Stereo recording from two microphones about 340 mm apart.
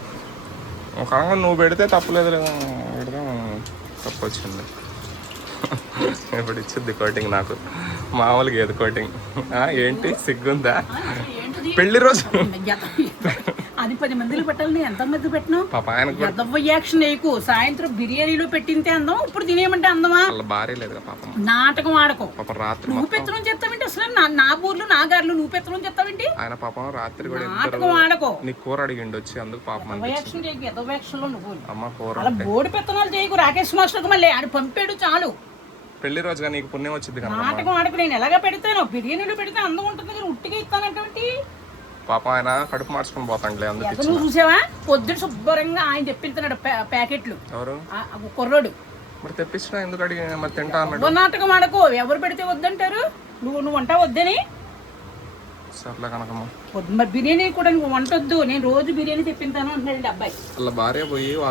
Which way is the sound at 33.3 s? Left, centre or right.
Centre.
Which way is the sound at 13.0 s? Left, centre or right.
Centre.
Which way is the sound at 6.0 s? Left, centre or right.
Centre.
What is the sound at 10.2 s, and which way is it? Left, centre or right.
Speech, centre.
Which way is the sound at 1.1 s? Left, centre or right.
Centre.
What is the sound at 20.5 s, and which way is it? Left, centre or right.
A woman's voice, centre.